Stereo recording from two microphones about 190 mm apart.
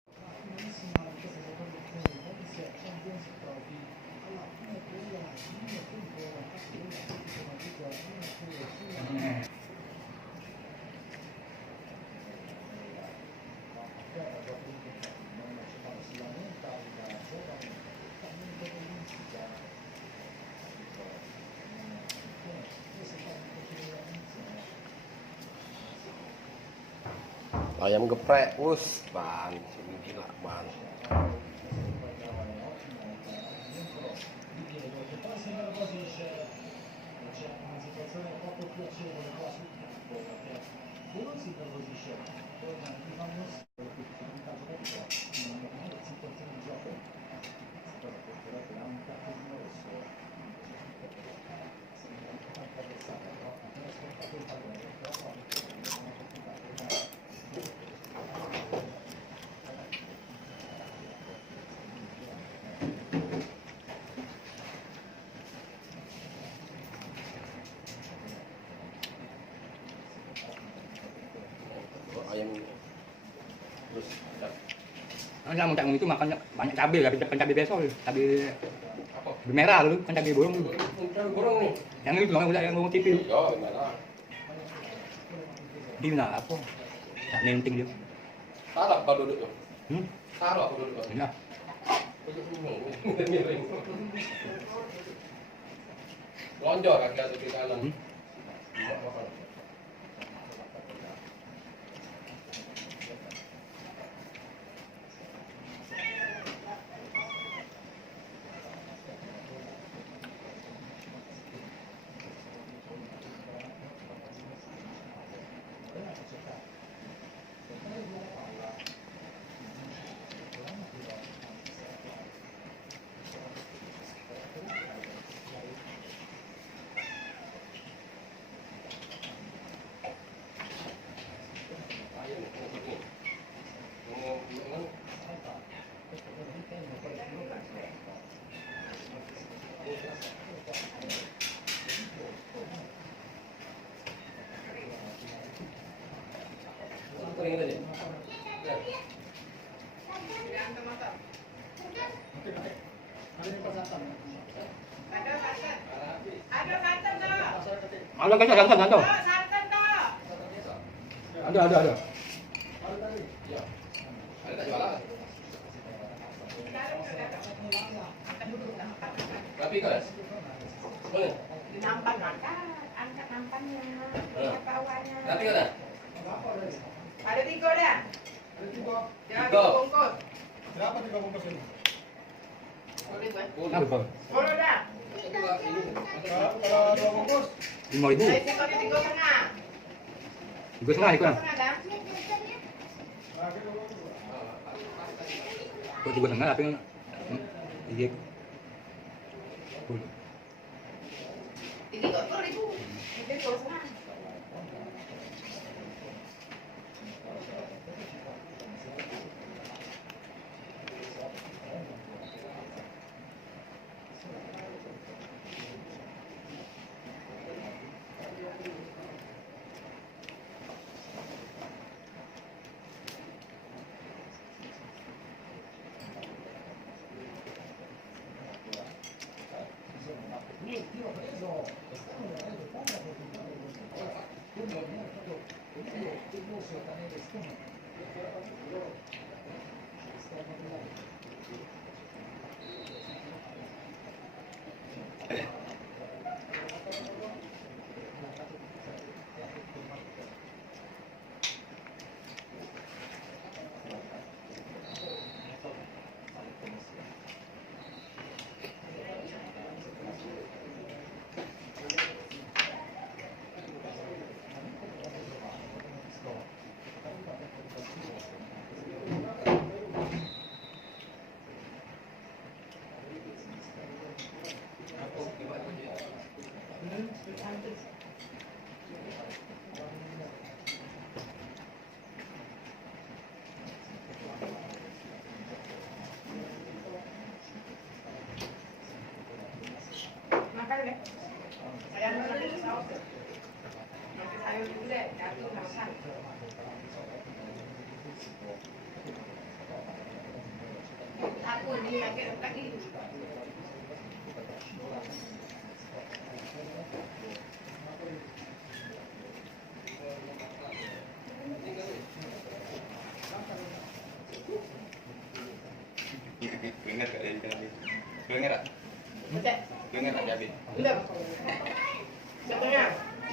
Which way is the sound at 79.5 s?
Centre (ahead or behind).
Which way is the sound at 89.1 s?
25° right (ahead or behind).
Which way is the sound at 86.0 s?
Centre (ahead or behind).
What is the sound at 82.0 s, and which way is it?
A man's voice, 5° right (ahead or behind).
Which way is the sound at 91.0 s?
Centre (ahead or behind).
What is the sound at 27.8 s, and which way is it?
A man's voice, 20° right (ahead or behind).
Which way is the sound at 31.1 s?
40° left (ahead or behind).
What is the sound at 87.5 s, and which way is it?
A man's voice, centre (ahead or behind).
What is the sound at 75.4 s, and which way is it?
A man's voice, centre (ahead or behind).